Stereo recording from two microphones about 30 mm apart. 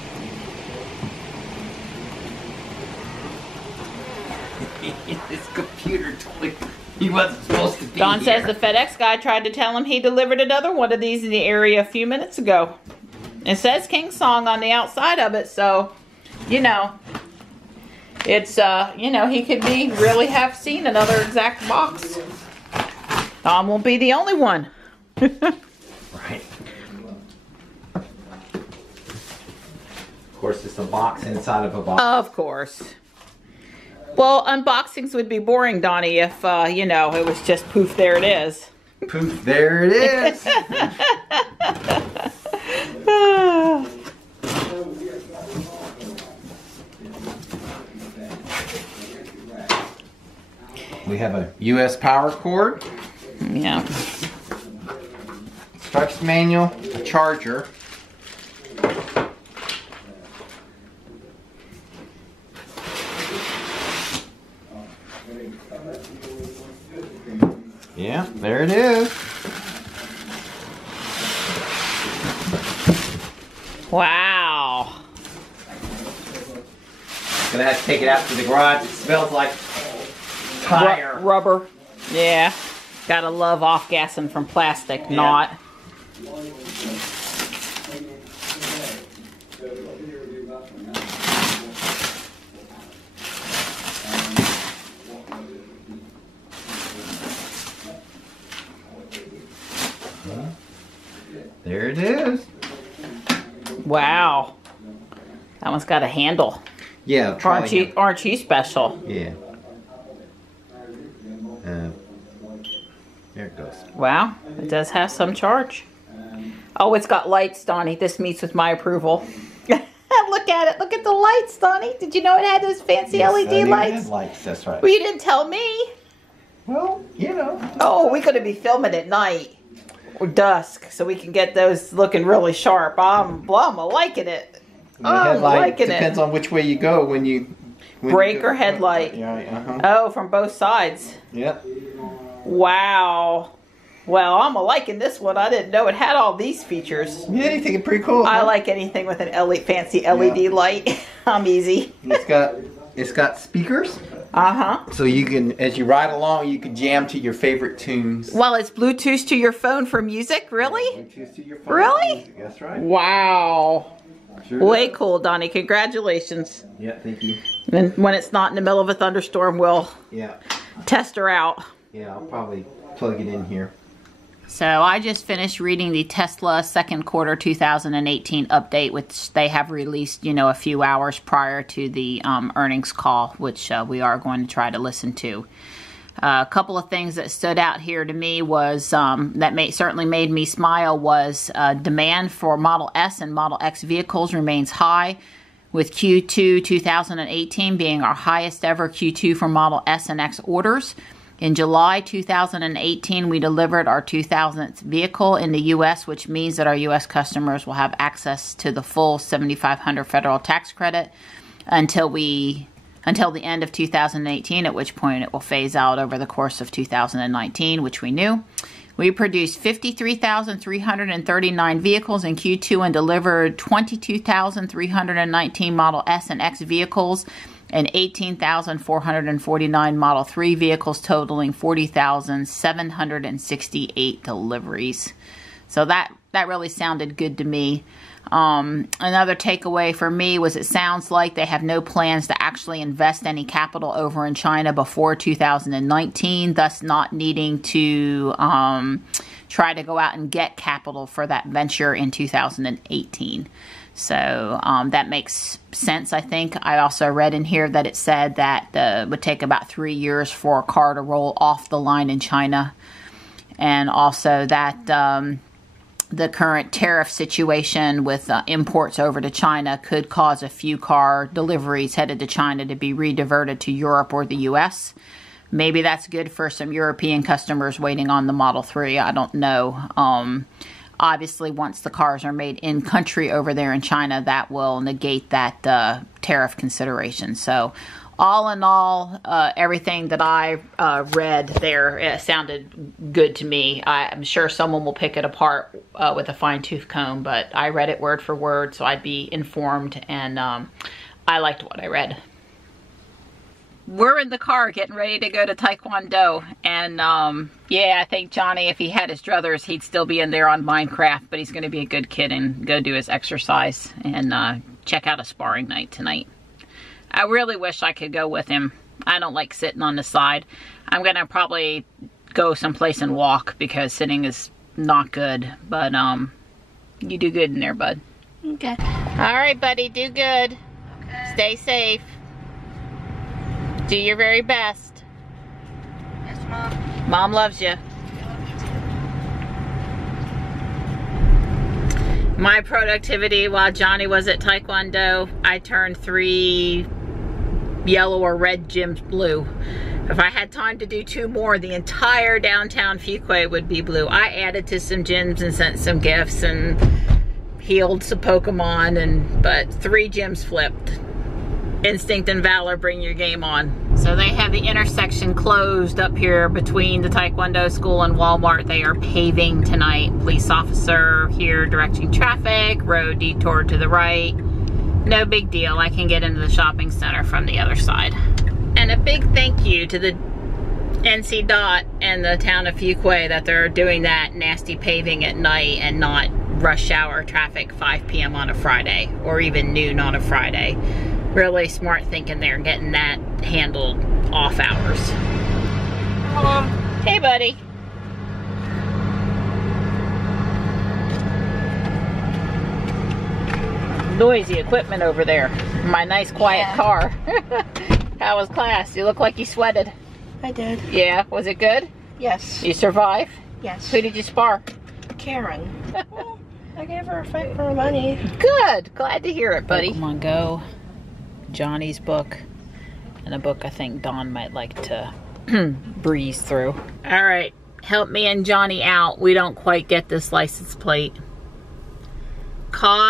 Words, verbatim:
This computer told him he wasn't supposed to be Don here. Says the FedEx guy tried to tell him he delivered another one of these in the area a few minutes ago. It says King Song on the outside of it, so, you know, it's, uh, you know, he could be, really have seen another exact box. Don won't be the only one. Right. Of course, it's a box inside of a box. Of course. Well, unboxings would be boring, Donnie, if, uh, you know, it was just poof, there it is. Poof, there it is. We have a U S power cord. Yeah. Instruction manual, a charger. Yeah, there it is. Wow. Gonna have to take it out to the garage. It smells like tire. Ru rubber. Yeah. Gotta love off-gassing from plastic, yeah. Not. There it is. Wow. That one's got a handle. Yeah. Aren't you, aren't you special? Yeah. Uh, there it goes. Wow. It does have some charge. Oh, it's got lights, Donnie. This meets with my approval. Look at it. Look at the lights, Donnie. Did you know it had those fancy yes, L E D lights? It had lights. That's right. Well, you didn't tell me. Well, you know. Oh, we're going to be filming at night. Or dusk, so we can get those looking really sharp. I'm, well, I'm liking it. I'm liking it. Depends on which way you go when you... When brake you go, or headlight. Yeah, uh-huh. Oh, from both sides. Yep. Wow. Well, I'm liking this one. I didn't know it had all these features. Yeah, you think it's pretty cool. I huh? like anything with an L E D, fancy L E D yeah. light. I'm easy. It's got, it's got speakers. Uh-huh. So you can, as you ride along, you can jam to your favorite tunes. Well, it's Bluetooth to your phone for music? Really? Bluetooth to your phone really? For music. That's right. Wow. Sure Way does. Cool, Donnie. Congratulations. Yeah, thank you. And when it's not in the middle of a thunderstorm, we'll yeah. test her out. Yeah, I'll probably plug it in here. So I just finished reading the Tesla second quarter two thousand eighteen update, which they have released, you know, a few hours prior to the um, earnings call, which uh, we are going to try to listen to. Uh, a couple of things that stood out here to me was, um, that made, certainly made me smile, was uh, demand for Model S and Model X vehicles remains high, with Q two two thousand eighteen being our highest ever Q two for Model S and X orders. In July two thousand eighteen, we delivered our two thousandth vehicle in the U S, which means that our U S customers will have access to the full seventy-five hundred dollars federal tax credit until we until the end of two thousand eighteen, at which point it will phase out over the course of two thousand nineteen, which we knew. We produced fifty-three thousand three hundred thirty-nine vehicles in Q two and delivered twenty-two thousand three hundred nineteen Model S and X vehicles and eighteen thousand four hundred forty-nine Model three vehicles, totaling forty thousand seven hundred sixty-eight deliveries. So that, that really sounded good to me. Um, another takeaway for me was it sounds like they have no plans to actually invest any capital over in China before two thousand nineteen, thus not needing to um, try to go out and get capital for that venture in two thousand eighteen. So um, that makes sense, I think. I also read in here that it said that uh, it would take about three years for a car to roll off the line in China. And also that um, the current tariff situation with uh, imports over to China could cause a few car deliveries headed to China to be rediverted to Europe or the U S. Maybe that's good for some European customers waiting on the Model three. I don't know. Um, obviously, once the cars are made in country over there in China, that will negate that uh, tariff consideration. So all in all, uh, everything that I uh, read there uh, sounded good to me. I, I'm sure someone will pick it apart uh, with a fine-tooth comb, but I read it word for word, so I'd be informed, and um, I liked what I read. We're in the car getting ready to go to Taekwondo, and um, yeah, I think Johnny, if he had his druthers, he'd still be in there on Minecraft, but he's going to be a good kid and go do his exercise and uh, check out a sparring night tonight. I really wish I could go with him. I don't like sitting on the side. I'm going to probably go someplace and walk because sitting is not good. But um, you do good in there, bud. Okay. All right, buddy. Do good. Okay. Stay safe. Do your very best. Yes, Mom. Mom loves you. My productivity while Johnny was at Taekwondo, I turned three yellow or red gyms blue. If I had time to do two more, the entire downtown Fuquay would be blue. I added to some gyms and sent some gifts and healed some Pokemon, and but three gyms flipped. Instinct and Valor, bring your game on. So they have the intersection closed up here between the Taekwondo school and Walmart. They are paving tonight. Police officer here directing traffic, road detour to the right. No big deal. I can get into the shopping center from the other side. And a big thank you to the N C DOT and the town of Fuquay that they're doing that nasty paving at night and not rush hour traffic five P M on a Friday or even noon on a Friday. Really smart thinking there, getting that handled off hours. Mom. Hey, buddy. Noisy equipment over there. My nice quiet yeah. car. How was class? You look like you sweated. I did. Yeah, was it good? Yes. You survived? Yes. Who did you spar? Karen. Well, I gave her a fight for her money. Good. Glad to hear it, buddy. Pokemon Go, Johnny's book, and a book I think Dawn might like to breeze through. All right, help me and Johnny out. We don't quite get this license plate. Cause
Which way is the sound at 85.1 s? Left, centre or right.
Centre.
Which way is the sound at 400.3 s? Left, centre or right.
Centre.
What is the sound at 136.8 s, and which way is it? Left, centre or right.
Speech, centre.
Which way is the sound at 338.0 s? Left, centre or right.
Centre.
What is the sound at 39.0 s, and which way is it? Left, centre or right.
Speech, centre.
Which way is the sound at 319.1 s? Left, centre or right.
Right.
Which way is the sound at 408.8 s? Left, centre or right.
Right.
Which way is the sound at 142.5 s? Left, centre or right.
Centre.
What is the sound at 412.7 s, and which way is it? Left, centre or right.
Speech, right.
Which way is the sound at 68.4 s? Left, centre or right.
Centre.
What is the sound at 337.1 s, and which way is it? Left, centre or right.
Speech, right.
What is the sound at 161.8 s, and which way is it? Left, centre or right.
Speech, centre.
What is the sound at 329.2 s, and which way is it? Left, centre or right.
A woman's voice, right.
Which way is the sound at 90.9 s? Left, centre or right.
Centre.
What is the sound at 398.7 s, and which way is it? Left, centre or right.
Vehicle, centre.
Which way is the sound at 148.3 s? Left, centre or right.
Centre.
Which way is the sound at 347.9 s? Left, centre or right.
Centre.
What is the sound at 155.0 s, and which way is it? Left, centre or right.
Speech, left.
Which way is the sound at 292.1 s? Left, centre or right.
Centre.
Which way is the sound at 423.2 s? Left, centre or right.
Centre.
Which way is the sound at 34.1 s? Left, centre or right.
Centre.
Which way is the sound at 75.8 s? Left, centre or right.
Centre.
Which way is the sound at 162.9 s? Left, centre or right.
Right.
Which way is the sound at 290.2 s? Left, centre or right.
Right.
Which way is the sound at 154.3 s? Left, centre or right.
Centre.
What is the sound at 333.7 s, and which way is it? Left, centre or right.
Speech, right.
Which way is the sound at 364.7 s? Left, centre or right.
Centre.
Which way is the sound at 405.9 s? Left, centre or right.
Right.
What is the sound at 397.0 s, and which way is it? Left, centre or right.
Speech, right.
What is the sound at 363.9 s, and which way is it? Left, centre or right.
A woman's voice, centre.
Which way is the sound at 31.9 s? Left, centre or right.
Centre.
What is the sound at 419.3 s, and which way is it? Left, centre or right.
Speech, right.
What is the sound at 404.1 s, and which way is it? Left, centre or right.
Speech, centre.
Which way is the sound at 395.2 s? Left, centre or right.
Left.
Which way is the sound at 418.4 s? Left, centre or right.
Right.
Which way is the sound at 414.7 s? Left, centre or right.
Centre.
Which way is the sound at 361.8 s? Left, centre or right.
Centre.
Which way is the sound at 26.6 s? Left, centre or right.
Centre.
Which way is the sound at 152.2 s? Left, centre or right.
Centre.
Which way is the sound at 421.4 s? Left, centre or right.
Centre.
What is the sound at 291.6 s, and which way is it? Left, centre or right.
Speech, right.